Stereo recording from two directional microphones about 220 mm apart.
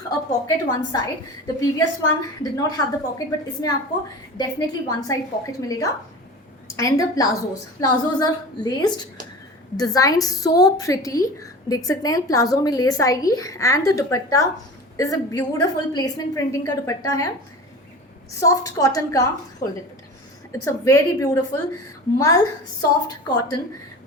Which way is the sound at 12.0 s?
15° left (ahead or behind).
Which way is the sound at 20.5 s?
15° left (ahead or behind).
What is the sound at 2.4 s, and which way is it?
A woman's voice, 15° left (ahead or behind).